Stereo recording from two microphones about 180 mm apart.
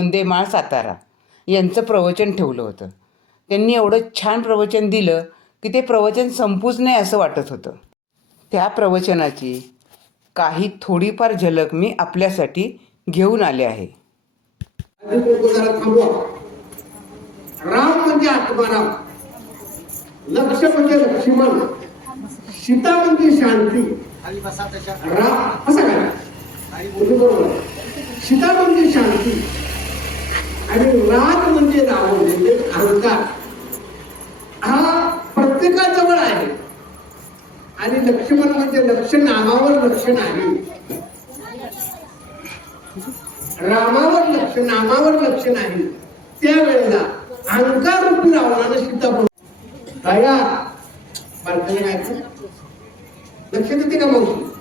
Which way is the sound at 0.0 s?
35° left (ahead or behind).